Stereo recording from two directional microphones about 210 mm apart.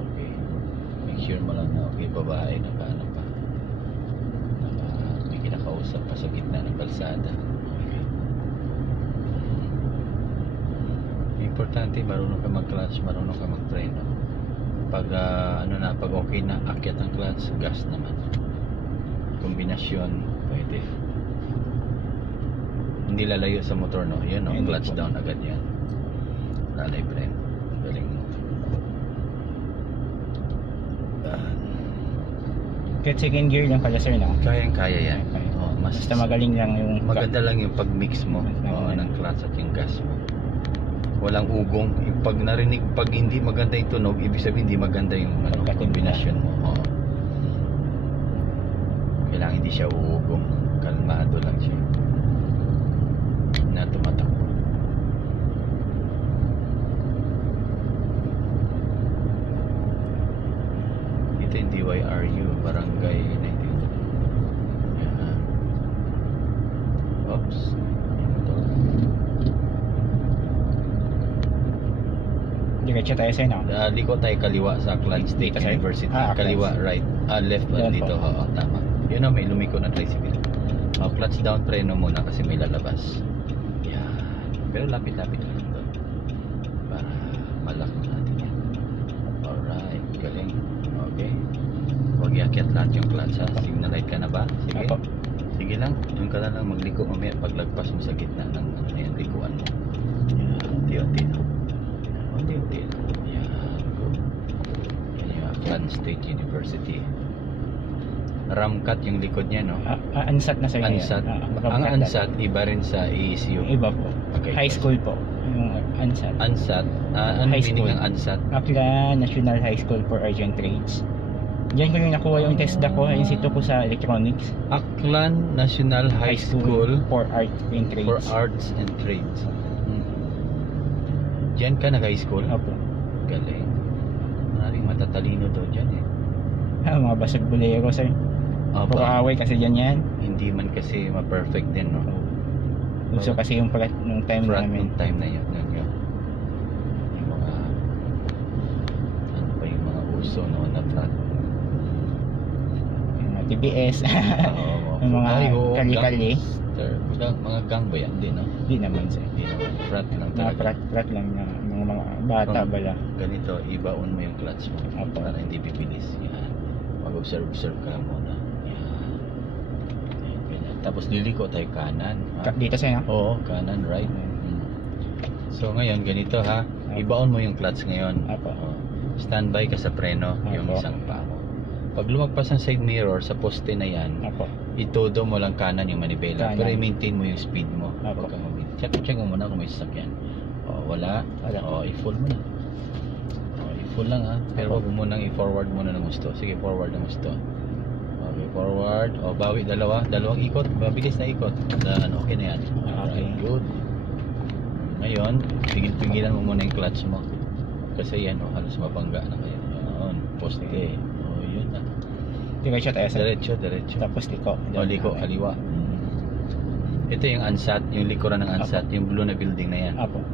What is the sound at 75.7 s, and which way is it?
Speech, 20° left (ahead or behind).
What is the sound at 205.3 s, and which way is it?
Speech, 20° right (ahead or behind).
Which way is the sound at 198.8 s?
20° right (ahead or behind).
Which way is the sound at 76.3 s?
20° right (ahead or behind).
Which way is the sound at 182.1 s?
20° right (ahead or behind).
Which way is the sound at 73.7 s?
20° right (ahead or behind).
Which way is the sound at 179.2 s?
20° right (ahead or behind).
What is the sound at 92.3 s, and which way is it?
Speech, 15° right (ahead or behind).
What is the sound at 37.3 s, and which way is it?
Speech, 15° right (ahead or behind).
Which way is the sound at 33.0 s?
25° left (ahead or behind).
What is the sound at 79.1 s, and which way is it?
Speech, 15° right (ahead or behind).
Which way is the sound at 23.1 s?
15° right (ahead or behind).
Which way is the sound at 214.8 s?
15° right (ahead or behind).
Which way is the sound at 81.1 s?
15° right (ahead or behind).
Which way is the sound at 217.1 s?
20° right (ahead or behind).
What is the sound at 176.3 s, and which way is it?
Speech, 20° right (ahead or behind).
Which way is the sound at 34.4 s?
15° right (ahead or behind).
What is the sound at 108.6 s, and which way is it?
A man's voice, 20° right (ahead or behind).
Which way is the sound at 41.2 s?
10° right (ahead or behind).